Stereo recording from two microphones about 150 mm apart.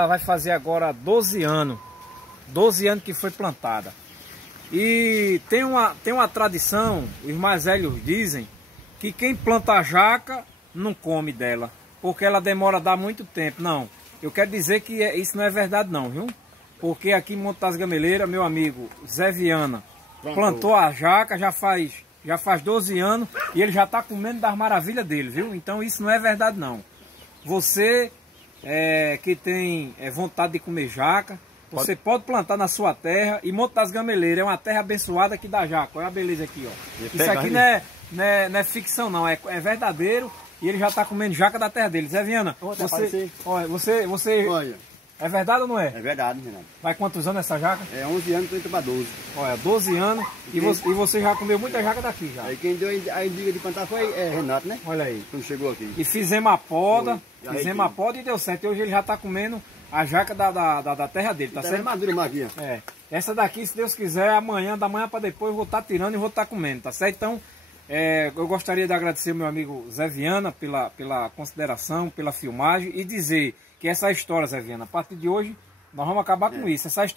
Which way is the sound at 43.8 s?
20° right (ahead or behind).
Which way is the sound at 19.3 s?
15° right (ahead or behind).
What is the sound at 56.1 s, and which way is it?
Speech, 15° right (ahead or behind).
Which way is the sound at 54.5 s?
15° right (ahead or behind).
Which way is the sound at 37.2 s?
20° right (ahead or behind).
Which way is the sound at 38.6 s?
15° right (ahead or behind).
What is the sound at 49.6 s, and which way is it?
Speech, 20° right (ahead or behind).